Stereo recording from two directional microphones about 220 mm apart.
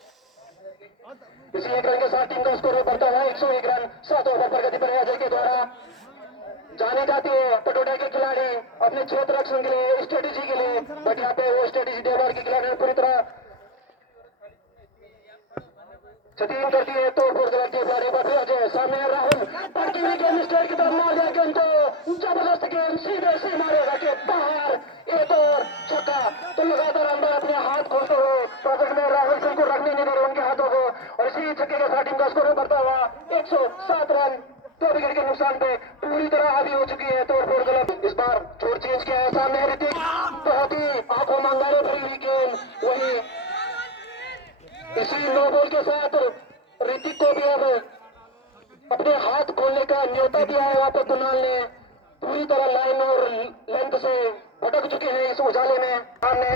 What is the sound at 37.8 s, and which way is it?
Radio, 20° left (ahead or behind).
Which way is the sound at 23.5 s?
50° left (ahead or behind).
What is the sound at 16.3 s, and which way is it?
Speech, 20° left (ahead or behind).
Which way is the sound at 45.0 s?
25° left (ahead or behind).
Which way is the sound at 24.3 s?
25° left (ahead or behind).